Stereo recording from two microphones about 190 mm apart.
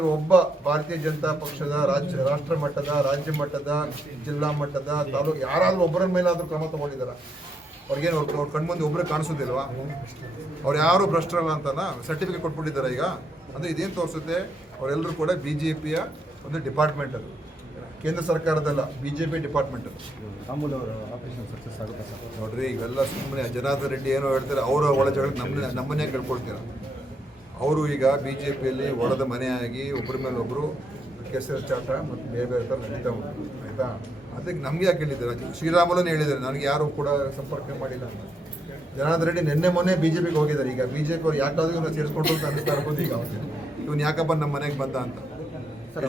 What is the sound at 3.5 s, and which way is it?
A man's voice, 5° right (ahead or behind).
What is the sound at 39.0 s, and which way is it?
A man's voice, 5° right (ahead or behind).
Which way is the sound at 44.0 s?
5° right (ahead or behind).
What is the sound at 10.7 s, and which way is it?
A man's voice, 5° right (ahead or behind).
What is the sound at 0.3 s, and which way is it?
A man's voice, 5° right (ahead or behind).